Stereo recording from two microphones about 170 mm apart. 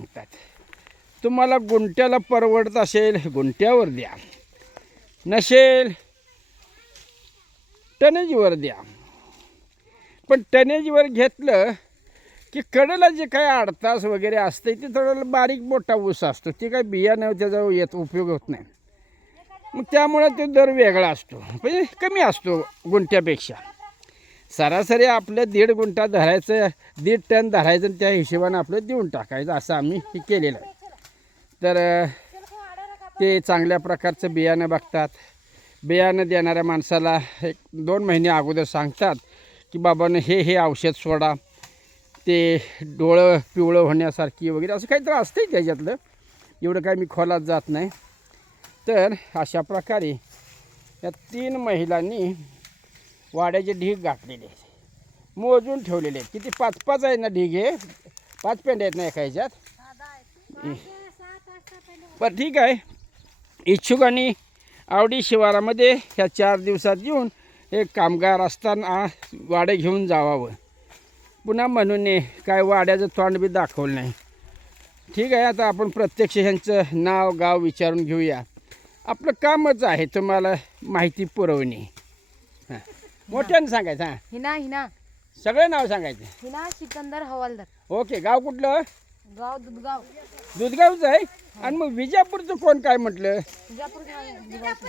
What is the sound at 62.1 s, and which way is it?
Speech, 5° right (ahead or behind).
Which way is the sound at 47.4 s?
15° right (ahead or behind).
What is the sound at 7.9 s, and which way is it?
Speech, 15° right (ahead or behind).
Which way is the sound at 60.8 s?
80° right.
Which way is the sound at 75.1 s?
5° right (ahead or behind).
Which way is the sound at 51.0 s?
Centre (ahead or behind).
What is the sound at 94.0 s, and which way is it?
Speech, 60° left (ahead or behind).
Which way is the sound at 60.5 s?
60° right (ahead or behind).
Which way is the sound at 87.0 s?
10° right (ahead or behind).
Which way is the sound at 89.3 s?
10° right (ahead or behind).